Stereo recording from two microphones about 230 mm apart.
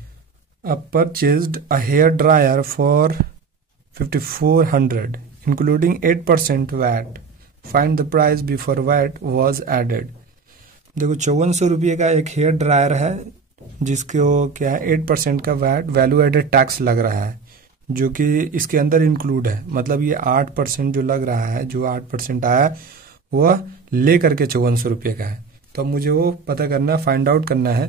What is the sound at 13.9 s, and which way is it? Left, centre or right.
Speech, right.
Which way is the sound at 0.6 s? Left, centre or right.
Right.